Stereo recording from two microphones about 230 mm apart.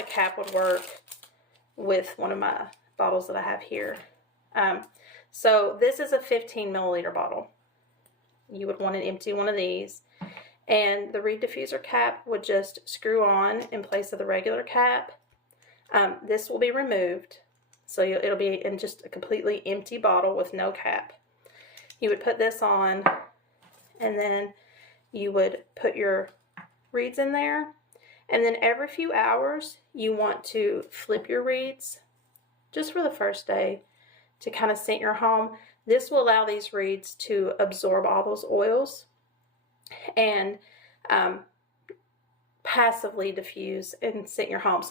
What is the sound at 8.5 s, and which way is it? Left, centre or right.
Speech, left.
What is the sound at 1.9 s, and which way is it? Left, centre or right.
Speech, left.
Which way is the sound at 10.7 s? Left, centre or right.
Left.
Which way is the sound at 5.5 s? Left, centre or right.
Left.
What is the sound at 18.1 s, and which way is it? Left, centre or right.
Speech, left.